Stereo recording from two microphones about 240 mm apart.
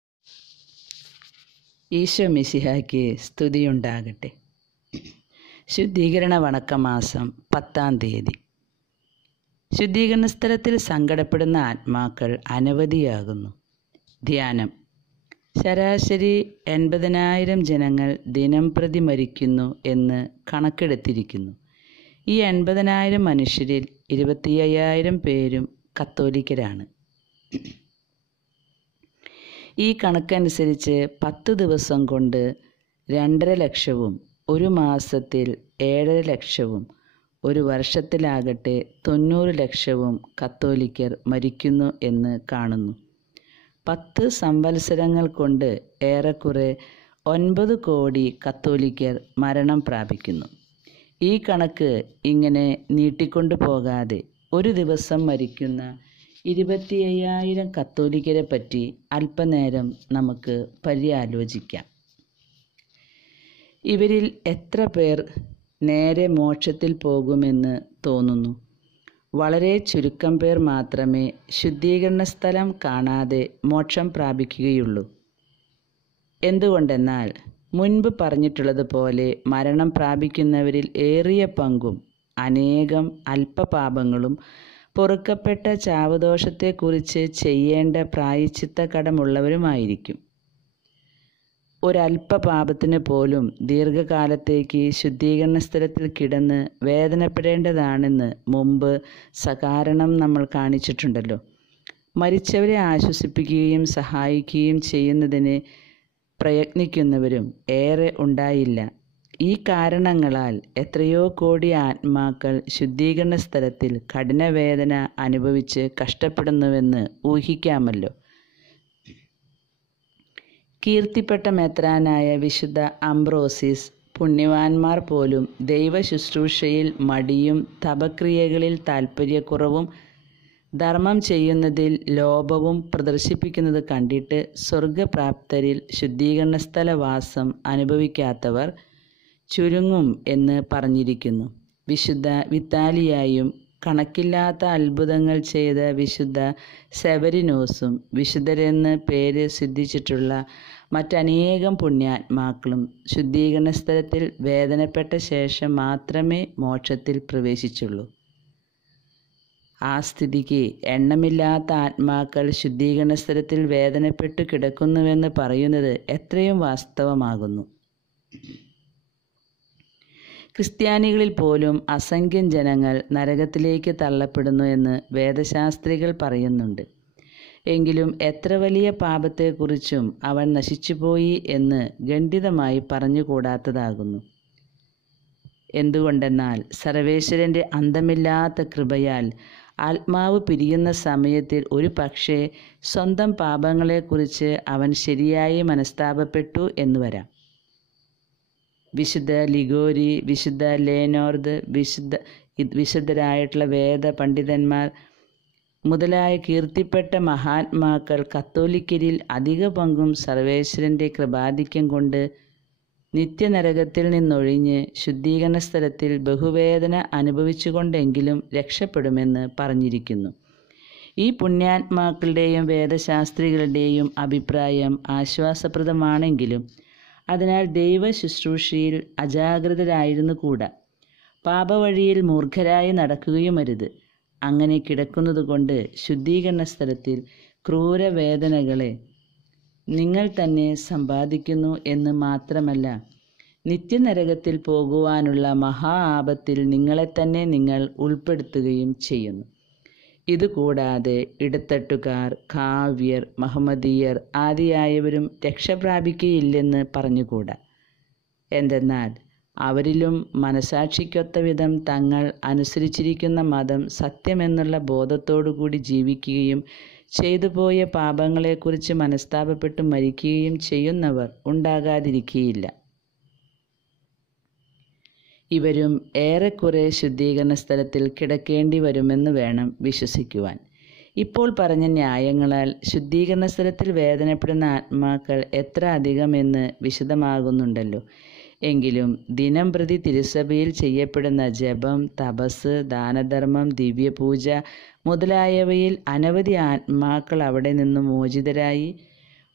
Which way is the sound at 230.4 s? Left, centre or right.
Right.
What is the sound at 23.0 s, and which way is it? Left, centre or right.
Speech, right.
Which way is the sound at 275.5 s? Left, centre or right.
Right.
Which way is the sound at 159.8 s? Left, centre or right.
Right.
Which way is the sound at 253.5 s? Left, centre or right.
Right.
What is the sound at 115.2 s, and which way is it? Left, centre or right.
A woman's voice, right.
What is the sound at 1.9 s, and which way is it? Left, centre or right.
Speech, right.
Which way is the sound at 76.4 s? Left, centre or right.
Right.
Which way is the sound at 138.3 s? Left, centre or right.
Right.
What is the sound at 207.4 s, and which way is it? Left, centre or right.
A man's voice, right.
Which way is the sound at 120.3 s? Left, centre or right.
Right.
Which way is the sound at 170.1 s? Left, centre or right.
Right.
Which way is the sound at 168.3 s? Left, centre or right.
Centre.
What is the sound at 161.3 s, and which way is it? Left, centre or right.
Speech, right.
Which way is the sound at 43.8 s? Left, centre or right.
Right.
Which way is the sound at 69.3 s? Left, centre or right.
Right.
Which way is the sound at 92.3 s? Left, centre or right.
Right.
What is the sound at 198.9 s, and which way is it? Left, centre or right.
Speech, right.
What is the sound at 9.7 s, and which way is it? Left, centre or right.
Speech, right.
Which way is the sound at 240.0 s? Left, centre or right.
Right.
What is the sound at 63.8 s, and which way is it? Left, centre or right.
Speech, right.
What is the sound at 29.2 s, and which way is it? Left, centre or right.
Speech, right.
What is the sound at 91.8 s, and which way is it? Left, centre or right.
Speech, right.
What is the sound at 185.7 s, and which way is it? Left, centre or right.
Speech, right.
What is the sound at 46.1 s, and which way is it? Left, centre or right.
Speech, right.